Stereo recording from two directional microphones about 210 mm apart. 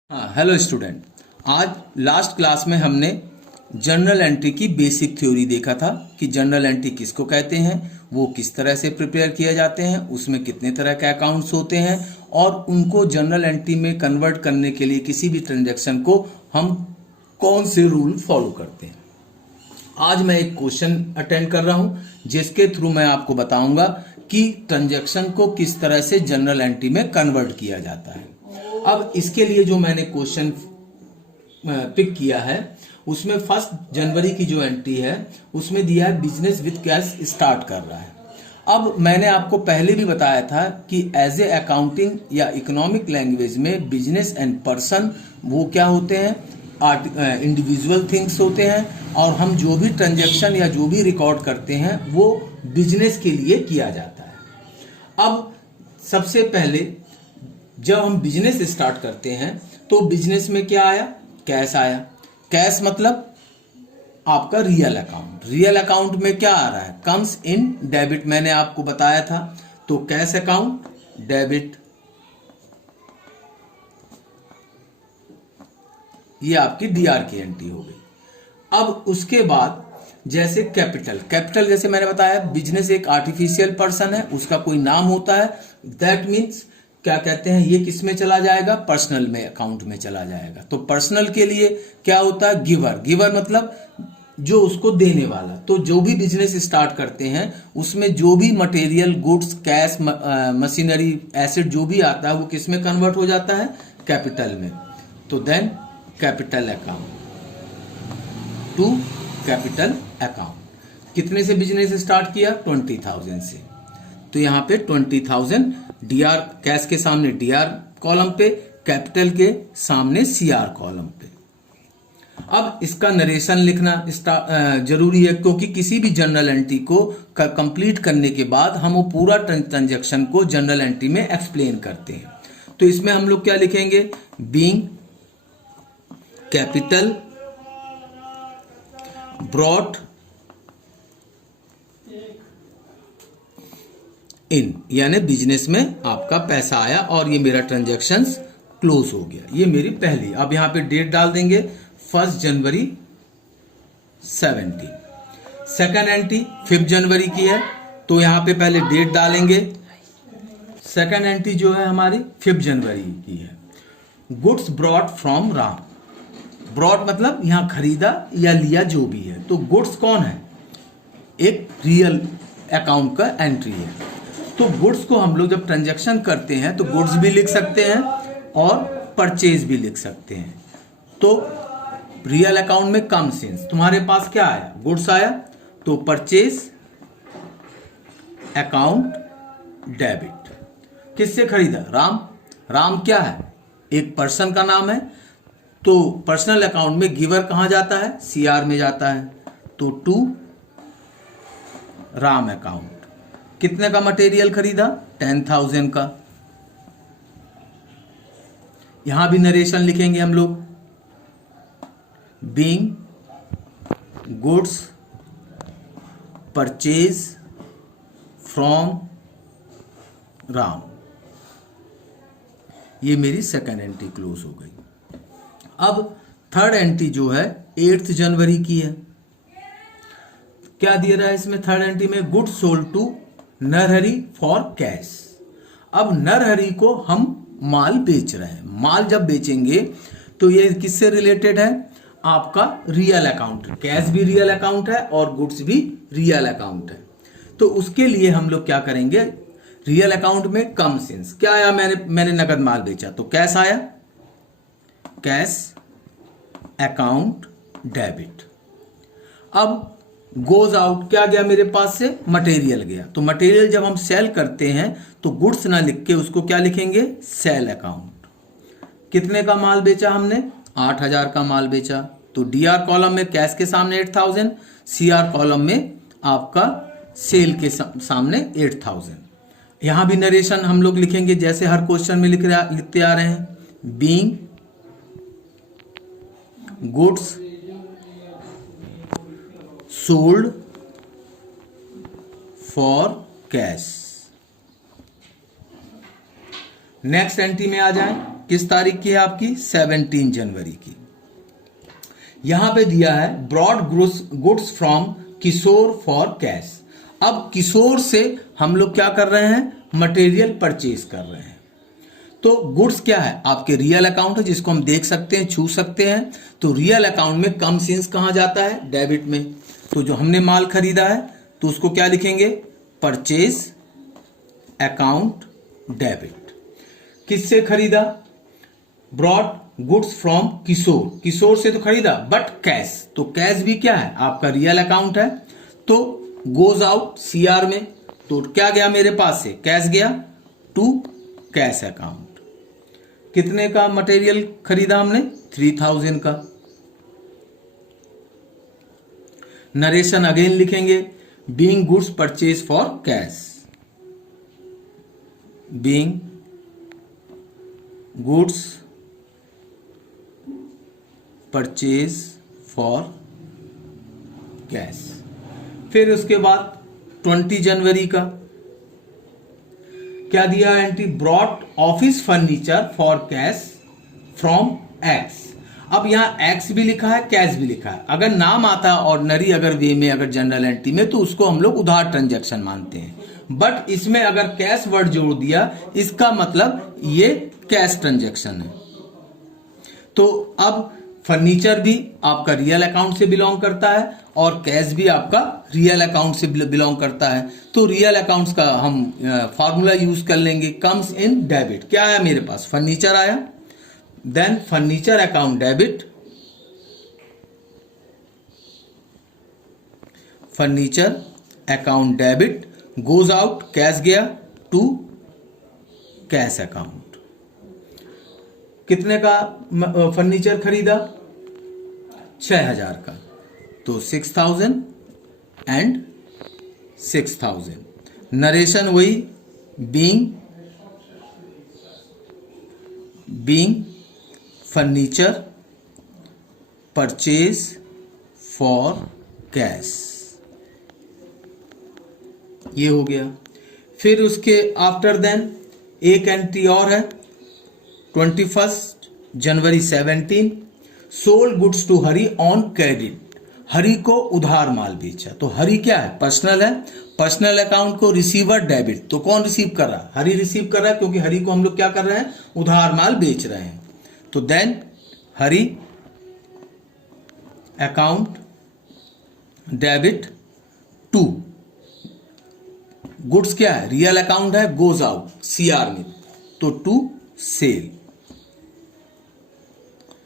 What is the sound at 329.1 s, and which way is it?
A man's voice, 55° left (ahead or behind).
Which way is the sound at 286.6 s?
65° left (ahead or behind).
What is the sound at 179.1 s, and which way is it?
Speech, 60° left (ahead or behind).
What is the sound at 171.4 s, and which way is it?
A man's voice, 55° left (ahead or behind).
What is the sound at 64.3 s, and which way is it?
A man's voice, 45° left (ahead or behind).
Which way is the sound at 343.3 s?
55° left (ahead or behind).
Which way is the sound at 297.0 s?
55° left (ahead or behind).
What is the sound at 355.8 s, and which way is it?
A man's voice, 60° left (ahead or behind).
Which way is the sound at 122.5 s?
55° left (ahead or behind).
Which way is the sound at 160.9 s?
60° left (ahead or behind).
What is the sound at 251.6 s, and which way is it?
Speech, 65° left (ahead or behind).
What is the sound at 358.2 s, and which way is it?
A man's voice, 60° left (ahead or behind).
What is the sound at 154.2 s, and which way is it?
Speech, 55° left (ahead or behind).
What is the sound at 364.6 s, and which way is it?
Speech, 60° left (ahead or behind).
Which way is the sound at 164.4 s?
60° left (ahead or behind).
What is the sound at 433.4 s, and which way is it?
Speech, 55° left (ahead or behind).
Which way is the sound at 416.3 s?
60° left (ahead or behind).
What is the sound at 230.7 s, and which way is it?
Speech, 60° left (ahead or behind).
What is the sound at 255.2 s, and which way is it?
Speech, 65° left (ahead or behind).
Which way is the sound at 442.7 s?
55° left (ahead or behind).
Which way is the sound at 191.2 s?
60° left (ahead or behind).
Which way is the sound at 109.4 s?
45° left (ahead or behind).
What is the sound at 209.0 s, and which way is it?
Speech, 60° left (ahead or behind).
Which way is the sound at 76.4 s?
45° left (ahead or behind).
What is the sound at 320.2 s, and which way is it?
A man's voice, 55° left (ahead or behind).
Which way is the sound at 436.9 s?
55° left (ahead or behind).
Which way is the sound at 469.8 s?
55° left (ahead or behind).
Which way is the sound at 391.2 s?
60° left (ahead or behind).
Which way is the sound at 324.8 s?
55° left (ahead or behind).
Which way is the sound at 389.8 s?
60° left (ahead or behind).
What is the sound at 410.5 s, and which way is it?
A man's voice, 55° left (ahead or behind).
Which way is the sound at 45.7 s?
45° left (ahead or behind).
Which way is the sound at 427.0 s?
55° left (ahead or behind).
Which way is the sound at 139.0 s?
50° left (ahead or behind).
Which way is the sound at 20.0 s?
45° left (ahead or behind).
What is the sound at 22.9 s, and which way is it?
Speech, 45° left (ahead or behind).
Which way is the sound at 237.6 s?
65° left (ahead or behind).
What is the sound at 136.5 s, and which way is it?
Speech, 55° left (ahead or behind).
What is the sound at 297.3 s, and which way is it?
Speech, 55° left (ahead or behind).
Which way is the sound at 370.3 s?
60° left (ahead or behind).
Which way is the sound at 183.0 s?
60° left (ahead or behind).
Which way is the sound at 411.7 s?
55° left (ahead or behind).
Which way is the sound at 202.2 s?
65° left (ahead or behind).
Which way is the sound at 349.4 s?
60° left (ahead or behind).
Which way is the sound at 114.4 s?
50° left (ahead or behind).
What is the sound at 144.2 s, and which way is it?
Speech, 55° left (ahead or behind).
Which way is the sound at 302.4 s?
55° left (ahead or behind).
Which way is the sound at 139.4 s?
55° left (ahead or behind).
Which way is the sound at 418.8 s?
60° left (ahead or behind).